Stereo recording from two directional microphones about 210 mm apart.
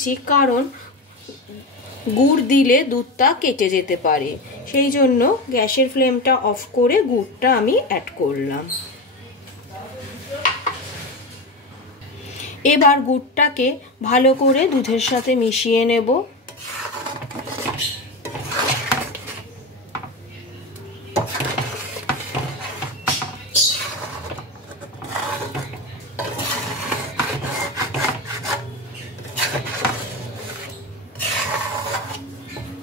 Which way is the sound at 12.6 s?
35° left (ahead or behind).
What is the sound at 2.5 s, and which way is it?
A woman's voice, 40° left (ahead or behind).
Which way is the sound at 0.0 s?
40° left (ahead or behind).